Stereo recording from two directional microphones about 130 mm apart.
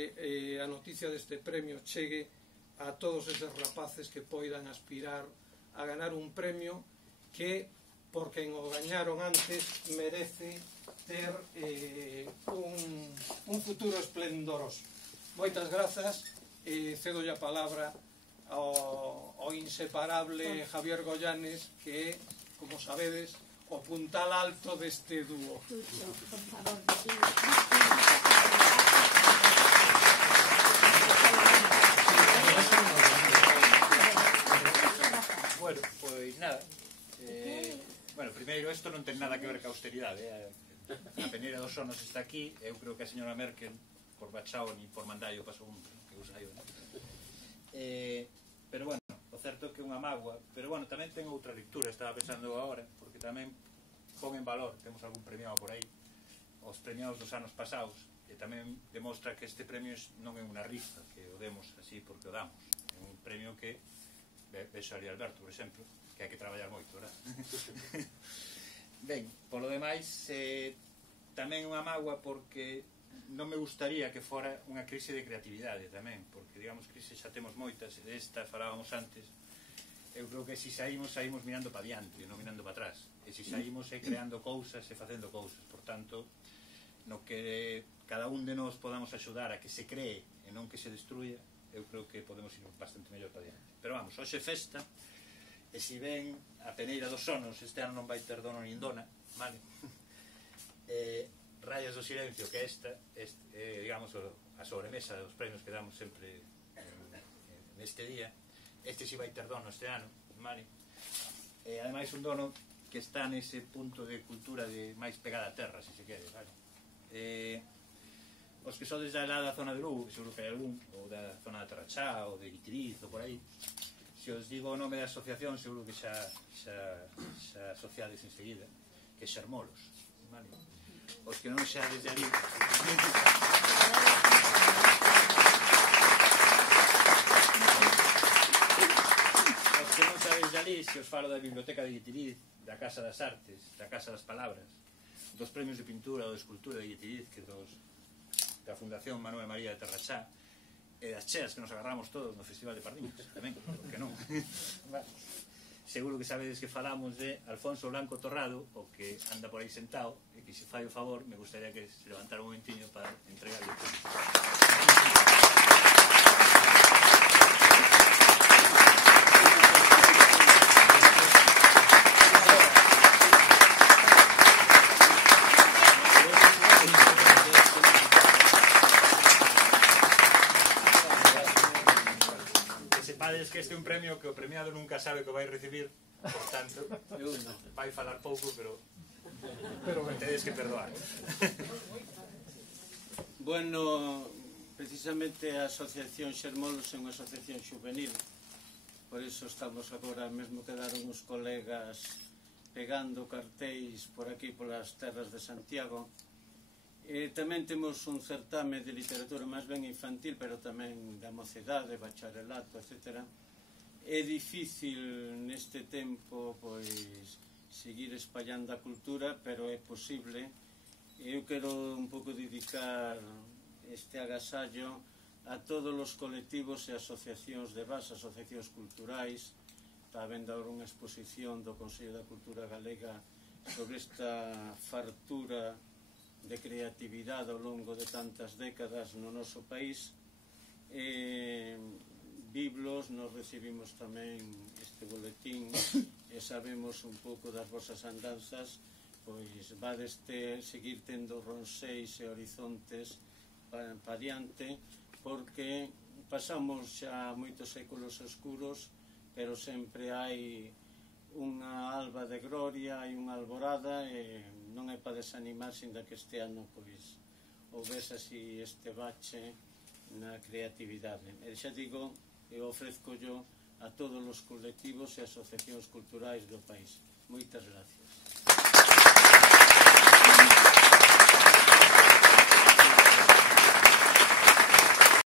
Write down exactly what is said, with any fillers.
eh, a noticia deste premio chegue a todos eses rapaces que poidan aspirar a ganar un premio que, por quen o gañaron antes, merece ter eh, un, un futuro esplendoroso. Moitas grazas, e eh, cedo a palabra ao, ao inseparable Javier Goyanes, que é, como sabedes, o puntal alto deste dúo. Por favor, bueno, pois nada, eh, bueno, primeiro, isto non ten nada que ver ca austeridade, eh? A peneira dos sonos está aquí, eu creo que a señora Merkel por bachao ni por mandallo pasou un que usai, eh, pero bueno, o certo é que é unha mágoa, pero bueno, tamén ten outra lectura, estaba pensando agora, porque tamén pon en valor, temos algún premiado por aí, os premiados dos anos pasados, e tamén demostra que este premio non é unha rifa, que o demos así porque o damos, é un premio que vexo ali Alberto, por exemplo, que hai que traballar moito, verdad? Ben, polo demais, eh, tamén unha mágoa porque non me gustaría que fora unha crise de creatividade tamén, porque, digamos, crise xa temos moitas, e desta falábamos antes, eu creo que se saímos, saímos mirando para diante, non mirando para atrás, e se saímos é creando cousas e facendo cousas, por tanto, no que cada un de nós podamos axudar a que se cree e non que se destruya, eu creo que podemos ir bastante mellor para diante. Pero vamos, hoxe festa, e se ven a peneira dos sonos, este ano non vai ter dono nin dona, vale? eh, Rayas do silencio, que esta, este, eh, digamos, a sobremesa dos premios que damos sempre neste día, este si vai ter dono este ano, vale? E ademais un dono que está nese punto de cultura de máis pegada a terra, se se quere, vale? Eh, os que sodes da da zona de Lugo, seguro que hai algún, ou da zona da Terrachá, ou de Guitiriz, ou por aí, se os digo o nome da asociación, seguro que xa, xa, xa asociades enseguida, que é Xermolos, vale? Os que non xa desde ali... Os que non xa desde ali, se os falo da Biblioteca de Guitiriz, da Casa das Artes, da Casa das Palabras, dos premios de pintura ou de escultura de Guitiriz, que dos da Fundación Manuel María de Terrachá, e das cheas que nos agarramos todos no Festival de Pardiñas, tamén, porque non? Seguro que sabedes que falamos de Alfonso Blanco Torrado, o que anda por aí sentado, e que se fai o favor, me gustaría que se levantara un momentiño para entregarle o premio. Que este é un premio que o premiado nunca sabe que vai recibir, por tanto, vai falar pouco, pero pero tedes que perdoar. Bueno, precisamente a Asociación Xermolos é unha asociación xuvenil, por iso estamos agora, mesmo quedaron uns colegas pegando cartéis por aquí polas terras de Santiago. E tamén temos un certame de literatura máis ben infantil, pero tamén da mocedade, bacharelato, etcétera. É difícil neste tempo pois seguir espallando a cultura, pero é posible. Eu quero un pouco dedicar este agasallo a todos os colectivos e asociacións de base, asociacións culturais. Está habendo agora unha exposición do Consello da Cultura Galega sobre esta fartura de creatividade ao longo de tantas décadas no noso país. eh, Biblos, nos recibimos tamén este boletín e sabemos un pouco das vosas andanzas, pois vades ter, seguir tendo ronseis e horizontes para, para diante, porque pasamos xa moitos séculos oscuros, pero sempre hai unha alba de gloria, hai unha alborada, e non é para desanimar, sinda que este ano pois houvese así este bache na creatividade. E xa digo, eu ofrezco yo a todos os colectivos e asociacións culturais do país. Moitas gracias.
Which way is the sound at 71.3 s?
5° left (ahead or behind).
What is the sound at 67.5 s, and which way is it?
Speech, centre (ahead or behind).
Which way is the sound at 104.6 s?
10° left (ahead or behind).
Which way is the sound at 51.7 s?
15° left (ahead or behind).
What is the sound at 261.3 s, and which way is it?
Speech, 15° right (ahead or behind).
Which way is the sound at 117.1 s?
5° left (ahead or behind).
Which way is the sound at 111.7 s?
5° left (ahead or behind).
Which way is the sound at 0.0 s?
5° left (ahead or behind).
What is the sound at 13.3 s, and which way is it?
Speech, 15° left (ahead or behind).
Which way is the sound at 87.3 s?
5° left (ahead or behind).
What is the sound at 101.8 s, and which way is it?
Speech, 5° left (ahead or behind).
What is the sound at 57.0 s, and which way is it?
Speech, 5° left (ahead or behind).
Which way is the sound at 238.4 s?
Centre (ahead or behind).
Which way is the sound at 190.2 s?
Centre (ahead or behind).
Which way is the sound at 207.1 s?
Centre (ahead or behind).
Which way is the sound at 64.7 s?
Centre (ahead or behind).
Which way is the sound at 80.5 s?
10° left (ahead or behind).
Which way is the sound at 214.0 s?
Centre (ahead or behind).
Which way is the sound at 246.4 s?
5° left (ahead or behind).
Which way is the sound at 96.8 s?
Centre (ahead or behind).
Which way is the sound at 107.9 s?
5° left (ahead or behind).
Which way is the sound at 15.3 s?
5° left (ahead or behind).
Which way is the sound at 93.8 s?
5° left (ahead or behind).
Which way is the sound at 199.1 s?
Centre (ahead or behind).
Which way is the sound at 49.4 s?
20° left (ahead or behind).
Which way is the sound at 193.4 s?
Centre (ahead or behind).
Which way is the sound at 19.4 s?
5° left (ahead or behind).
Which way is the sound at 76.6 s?
Centre (ahead or behind).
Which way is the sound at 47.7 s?
5° left (ahead or behind).